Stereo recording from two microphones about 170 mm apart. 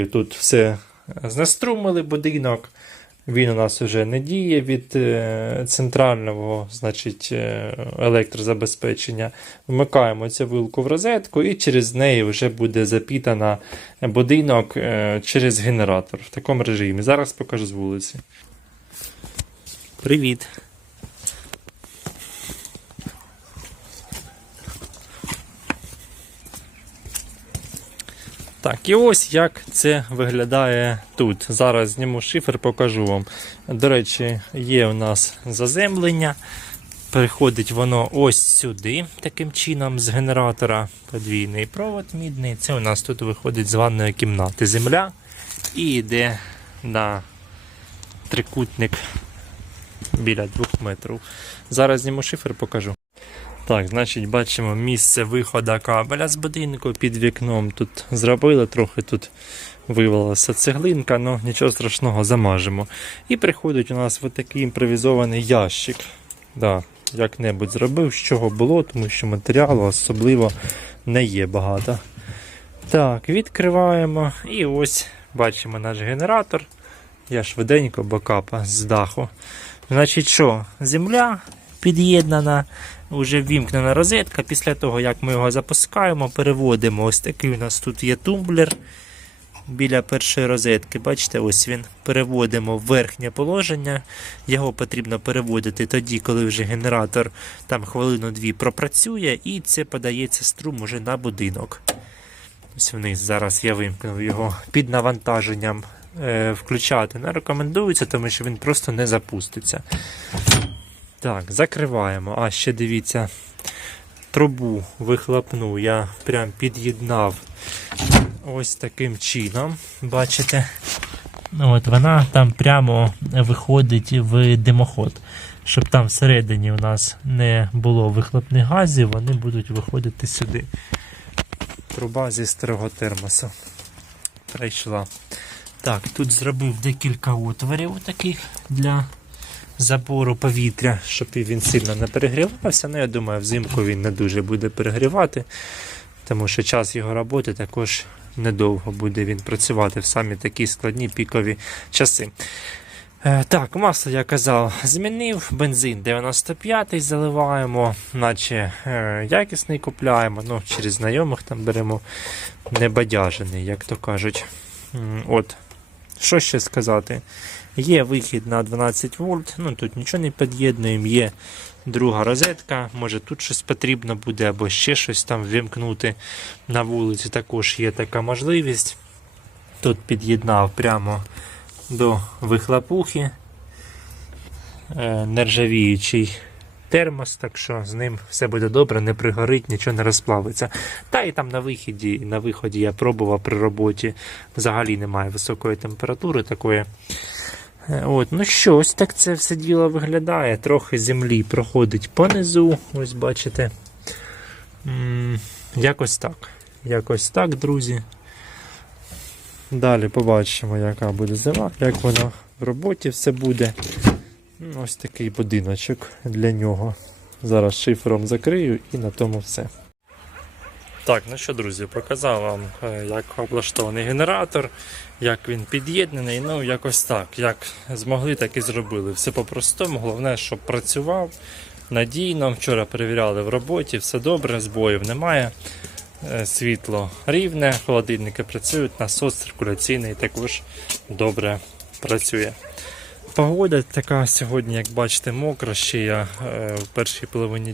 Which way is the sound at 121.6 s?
10° left (ahead or behind).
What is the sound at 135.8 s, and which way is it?
Speech, 10° left (ahead or behind).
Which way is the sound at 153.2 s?
10° right (ahead or behind).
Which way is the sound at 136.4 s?
Centre (ahead or behind).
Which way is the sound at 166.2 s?
20° right (ahead or behind).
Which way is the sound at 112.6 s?
Centre (ahead or behind).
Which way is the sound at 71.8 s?
10° left (ahead or behind).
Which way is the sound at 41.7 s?
20° right (ahead or behind).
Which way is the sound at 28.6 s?
Centre (ahead or behind).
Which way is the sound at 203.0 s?
10° left (ahead or behind).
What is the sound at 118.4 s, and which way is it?
Speech, 10° right (ahead or behind).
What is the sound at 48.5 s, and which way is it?
Speech, 5° right (ahead or behind).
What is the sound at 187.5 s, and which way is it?
Speech, 20° left (ahead or behind).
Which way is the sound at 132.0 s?
20° left (ahead or behind).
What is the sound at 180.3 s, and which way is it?
Speech, 10° right (ahead or behind).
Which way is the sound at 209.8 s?
Centre (ahead or behind).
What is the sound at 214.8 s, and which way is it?
Speech, centre (ahead or behind).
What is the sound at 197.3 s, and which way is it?
Speech, 15° left (ahead or behind).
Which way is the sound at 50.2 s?
5° left (ahead or behind).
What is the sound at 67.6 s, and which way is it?
Speech, 10° left (ahead or behind).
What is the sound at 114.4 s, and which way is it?
Speech, 20° right (ahead or behind).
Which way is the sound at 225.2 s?
5° left (ahead or behind).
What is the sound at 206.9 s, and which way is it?
Speech, 15° left (ahead or behind).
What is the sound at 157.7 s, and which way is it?
Speech, 5° left (ahead or behind).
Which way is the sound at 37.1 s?
10° right (ahead or behind).